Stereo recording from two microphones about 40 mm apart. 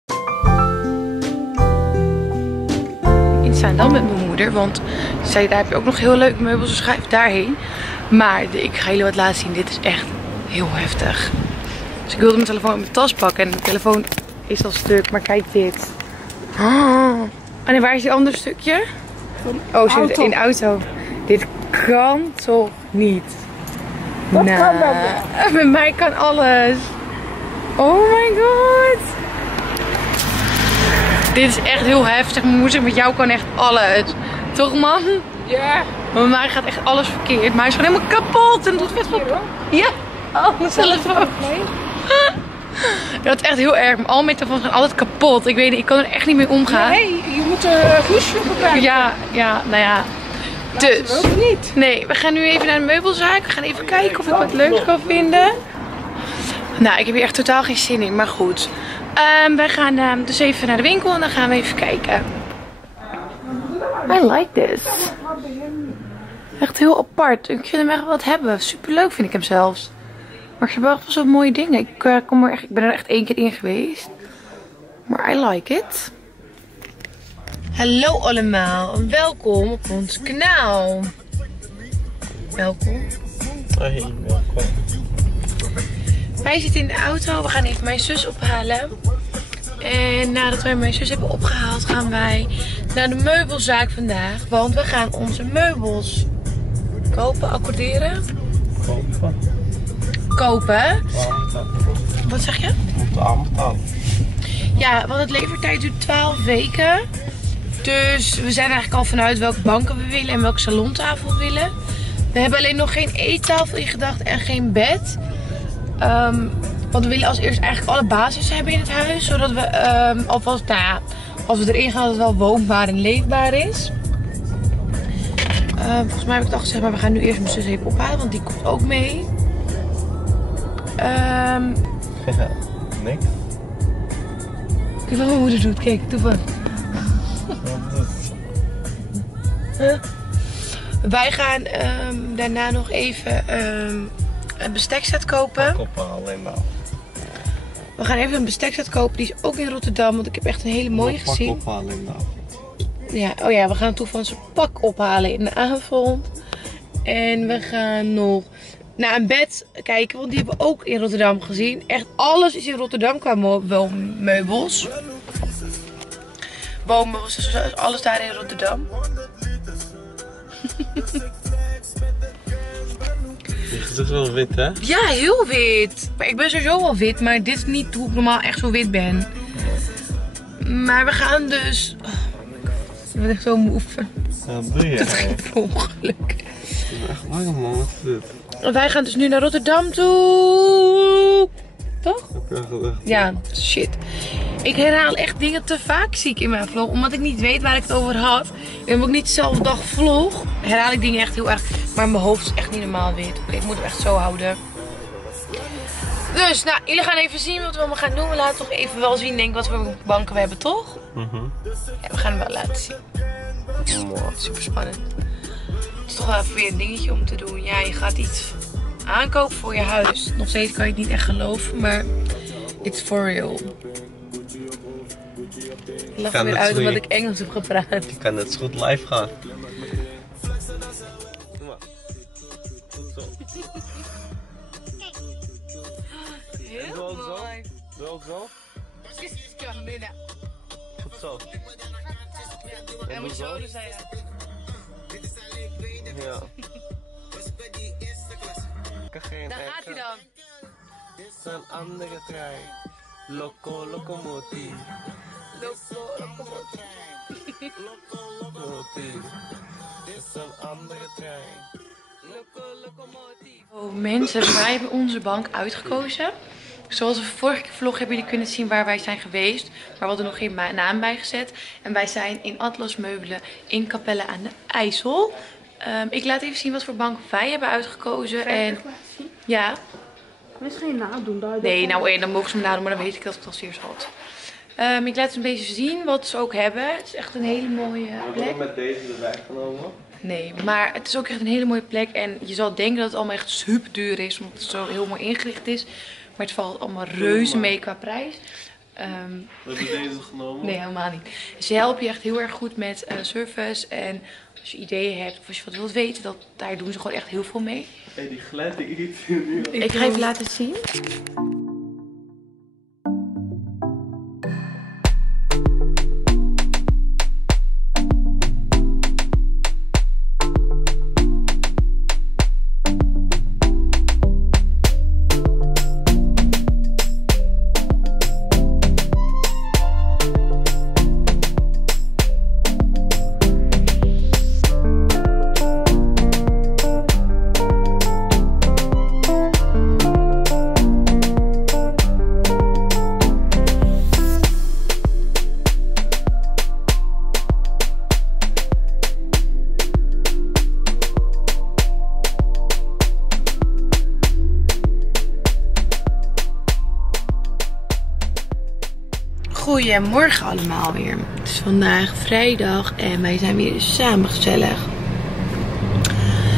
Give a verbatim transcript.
In Zaandam met mijn moeder, want zij, daar heb je ook nog heel leuke meubels, dus ga ik daarheen. Maar de, ik ga jullie wat laten zien, dit is echt heel heftig. Dus ik wilde mijn telefoon in mijn tas pakken en de telefoon is al stuk, maar kijk dit. Oh. En waar is die andere stukje? Oh, ze heeft in de auto. Dit kan toch niet? Wat nah. kan dat? Met mij kan alles. Oh my god. Dit is echt heel heftig. Mijn moeder, met jou kan echt alles. Toch, man? Ja. Yeah. Maar met mij gaat echt alles verkeerd. Maar hij is gewoon helemaal kapot. En doet vet van. Ja. Oh, mijn telefoon. Dat is echt heel erg. Al mijn telefoons gaan altijd kapot. Ik weet niet, ik kan er echt niet mee omgaan. Nee, je moet een uh, vloesje gebruiken. Ja, ja, nou ja. Dus. Dat ook niet. Nee, we gaan nu even naar de meubelzaak. We gaan even kijken of ik wat leuks kan vinden. Nou, ik heb hier echt totaal geen zin in, maar goed. Um, wij gaan um, dus even naar de winkel en dan gaan we even kijken. I like this. Echt heel apart. Ik vind hem echt wat hebben. Super leuk vind ik hem zelfs. Maar ze hebben wel zo'n mooie dingen. Ik, uh, kom er echt, ik ben er echt één keer in geweest. Maar I like it. Hallo allemaal en welkom op ons kanaal. Welkom. Hey, welkom. Wij zitten in de auto. We gaan even mijn zus ophalen. En nadat wij mijn zus hebben opgehaald gaan wij naar de meubelzaak vandaag. Want we gaan onze meubels kopen, accorderen. Kopen. Kopen. Wat zeg je? We moeten aanbetalen. Ja, want het levertijd duurt twaalf weken. Dus we zijn eigenlijk al vanuit welke banken we willen en welke salontafel we willen. We hebben alleen nog geen eettafel in gedachten en geen bed. Um, want we willen als eerst eigenlijk alle basis hebben in het huis. Zodat we um, alvast, nou ja, als we erin gaan dat het wel woonbaar en leefbaar is. Uh, volgens mij heb ik al gezegd, maar we gaan nu eerst mijn zus even ophalen, want die komt ook mee. Um, ja, niks. Kijk wat mijn moeder doet, kijk, doe wat. Huh? Wij gaan um, daarna nog even um, een bestekset kopen. We gaan even een bestekset kopen, die is ook in Rotterdam, want ik heb echt een hele mooie pak gezien. Ophalen in de avond. Ja, oh ja, we gaan toevallig een pak ophalen in de avond. En we gaan nog naar een bed kijken, want die hebben we ook in Rotterdam gezien. Echt alles is in Rotterdam qua woonmeubels. Woonmeubels, dus alles daar in Rotterdam. Je gezicht is wel wit, hè? Ja, heel wit. Maar ik ben sowieso wel wit, maar dit is niet hoe ik normaal echt zo wit ben. Maar we gaan dus... Oh my god, ik ben echt zo moe van. Wat doe je? Dat ging per ongeluk. Ik ben echt bang, man. Wat is dit? Wij gaan dus nu naar Rotterdam toe. Toch? Ja, shit. Ik herhaal echt dingen te vaak, zie ik in mijn vlog. Omdat ik niet weet waar ik het over had. En omdat ik niet dezelfde dag vlog, herhaal ik dingen echt heel erg. Maar mijn hoofd is echt niet normaal wit. Oké, okay, ik moet hem echt zo houden. Dus, nou, jullie gaan even zien wat we allemaal gaan doen. We laten toch even wel zien, denk ik, wat voor banken we hebben, toch? Mm-hmm. Ja, we gaan hem wel laten zien. Super spannend. Het is toch wel even weer een dingetje om te doen. Ja, je gaat iets aankopen voor je huis. Nog steeds kan je het niet echt geloven, maar it's for real. Ik lach weer uit omdat ik Engels heb gepraat. Je kan net zo goed live gaan. Heel mooi. Wel zo? Precies, kan binnen. Goed zo. En moet zo zijn. Ja. Geen daar gaat hij dan. Dit is een andere trein. Loco locomotief. Loco locomotief. Loco locomotief. Dit is een andere trein. Loco locomotief. Oh mensen, wij hebben onze bank uitgekozen. Zoals de vorige vlog hebben jullie kunnen zien waar wij zijn geweest. Maar we hadden nog geen naam bij gezet. En wij zijn in Atlas Meubelen in Capelle aan de IJssel. Um, ik laat even zien wat voor bank wij hebben uitgekozen. En ja. Dat is geen nadoen. Daar nee, nou en dan mogen ze me nadoen, maar dan weet ik dat ik het als eerst had. Um, ik laat het een beetje zien wat ze ook hebben. Het is echt een hele mooie plek. Hebben we met deze erbij genomen? Nee, maar het is ook echt een hele mooie plek. En je zal denken dat het allemaal echt super duur is, omdat het zo heel mooi ingericht is. Maar het valt allemaal reuze mee qua prijs. Um, we hebben deze genomen? Nee, helemaal niet. Ze helpen je echt heel erg goed met uh, service. En als je ideeën hebt of als je wat wilt weten, dat, daar doen ze gewoon echt heel veel mee. Hé, hey, die glad ik iets nu. Ik ga even laten zien. Goedemorgen allemaal weer. Het is vandaag vrijdag en wij zijn weer samen gezellig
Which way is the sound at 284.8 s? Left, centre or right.
Centre.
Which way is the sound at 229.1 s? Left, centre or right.
Centre.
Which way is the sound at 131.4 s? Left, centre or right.
Centre.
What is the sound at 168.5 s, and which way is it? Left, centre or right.
Music, left.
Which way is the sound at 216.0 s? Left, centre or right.
Centre.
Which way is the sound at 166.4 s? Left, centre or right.
Centre.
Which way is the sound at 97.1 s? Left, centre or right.
Centre.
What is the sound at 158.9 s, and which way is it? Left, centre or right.
Speech, centre.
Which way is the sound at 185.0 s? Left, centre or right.
Centre.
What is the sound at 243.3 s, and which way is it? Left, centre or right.
Speech, right.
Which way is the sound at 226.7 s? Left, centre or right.
Left.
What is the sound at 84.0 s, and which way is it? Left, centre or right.
Speech, right.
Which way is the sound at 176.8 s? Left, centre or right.
Centre.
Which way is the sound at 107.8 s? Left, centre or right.
Centre.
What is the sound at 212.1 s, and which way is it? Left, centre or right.
A man's voice, centre.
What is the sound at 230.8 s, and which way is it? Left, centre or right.
Music, left.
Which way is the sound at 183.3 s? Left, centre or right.
Centre.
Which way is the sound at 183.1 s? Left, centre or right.
Centre.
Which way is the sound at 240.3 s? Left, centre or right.
Left.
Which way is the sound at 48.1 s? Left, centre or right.
Centre.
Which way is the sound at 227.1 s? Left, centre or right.
Left.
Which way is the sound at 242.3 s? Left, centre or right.
Left.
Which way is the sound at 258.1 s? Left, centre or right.
Left.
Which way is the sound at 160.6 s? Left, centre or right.
Centre.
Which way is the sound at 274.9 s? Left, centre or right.
Centre.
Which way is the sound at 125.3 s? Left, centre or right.
Centre.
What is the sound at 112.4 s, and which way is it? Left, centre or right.
Speech, left.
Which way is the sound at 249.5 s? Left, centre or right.
Right.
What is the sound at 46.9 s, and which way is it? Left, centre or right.
Speech, right.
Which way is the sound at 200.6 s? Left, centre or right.
Centre.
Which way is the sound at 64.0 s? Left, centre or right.
Left.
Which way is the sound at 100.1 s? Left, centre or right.
Centre.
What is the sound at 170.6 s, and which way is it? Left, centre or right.
Music, left.